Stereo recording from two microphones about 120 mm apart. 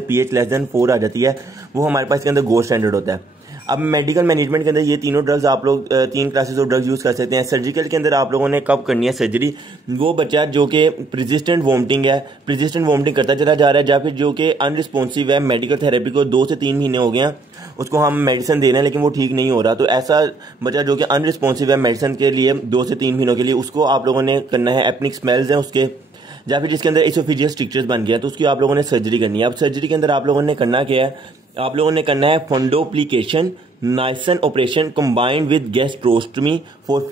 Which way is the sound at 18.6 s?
35° right (ahead or behind).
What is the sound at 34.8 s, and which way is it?
Speech, 30° right (ahead or behind).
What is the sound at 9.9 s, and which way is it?
A man's voice, 45° right (ahead or behind).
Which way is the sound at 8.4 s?
15° right (ahead or behind).